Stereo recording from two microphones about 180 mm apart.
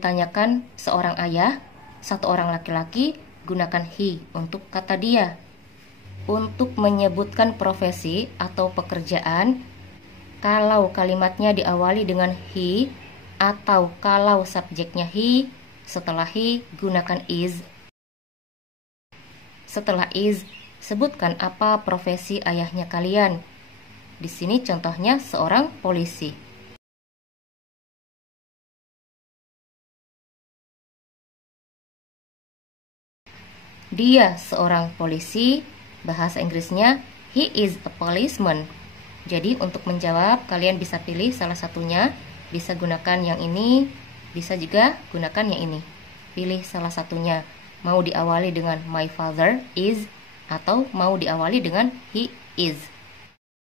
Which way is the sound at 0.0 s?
40° left (ahead or behind).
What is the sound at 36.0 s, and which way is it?
A woman's voice, 40° left (ahead or behind).